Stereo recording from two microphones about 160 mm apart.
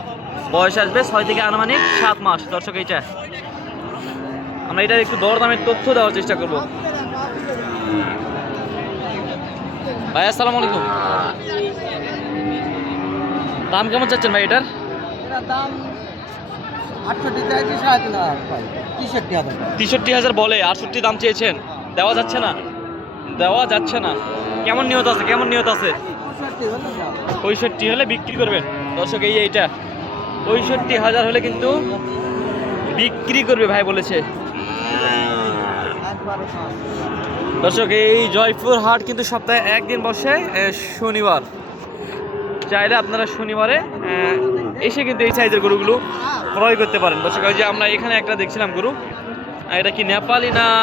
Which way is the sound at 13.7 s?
5° right (ahead or behind).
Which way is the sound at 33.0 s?
5° left (ahead or behind).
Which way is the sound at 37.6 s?
25° right (ahead or behind).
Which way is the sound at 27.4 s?
10° right (ahead or behind).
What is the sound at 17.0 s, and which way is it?
Speech, 30° right (ahead or behind).